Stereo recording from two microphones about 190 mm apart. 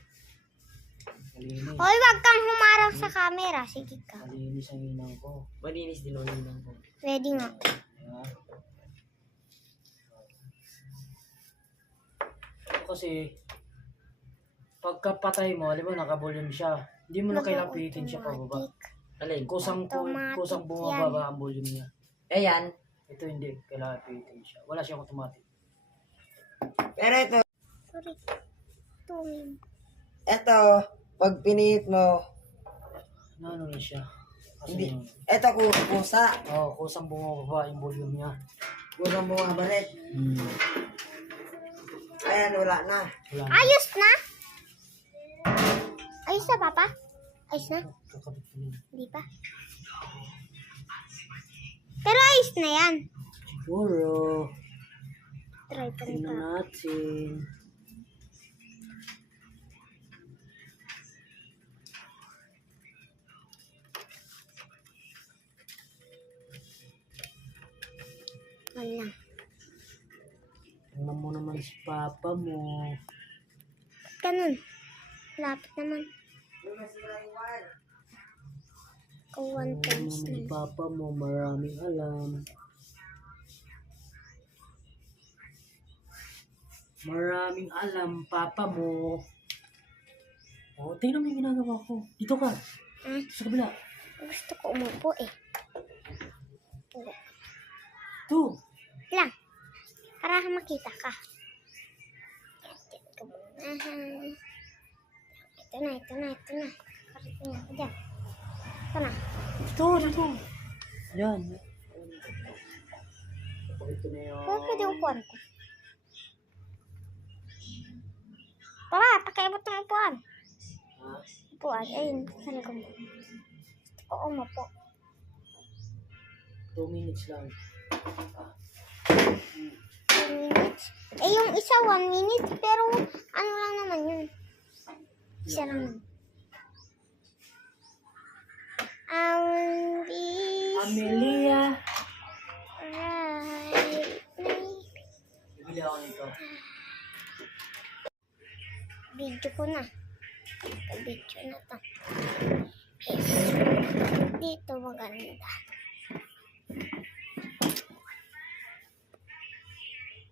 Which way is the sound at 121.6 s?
10° left (ahead or behind).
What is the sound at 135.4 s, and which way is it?
A woman's voice, centre (ahead or behind).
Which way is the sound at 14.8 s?
20° left (ahead or behind).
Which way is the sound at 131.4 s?
25° left (ahead or behind).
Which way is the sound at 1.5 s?
5° right (ahead or behind).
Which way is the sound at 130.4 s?
15° left (ahead or behind).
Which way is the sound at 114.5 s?
5° left (ahead or behind).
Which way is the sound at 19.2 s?
15° left (ahead or behind).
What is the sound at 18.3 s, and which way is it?
Speech, 5° right (ahead or behind).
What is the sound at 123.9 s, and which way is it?
Speech, 10° left (ahead or behind).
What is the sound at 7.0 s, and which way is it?
A child's voice, centre (ahead or behind).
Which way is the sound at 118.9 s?
5° left (ahead or behind).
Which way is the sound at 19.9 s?
5° right (ahead or behind).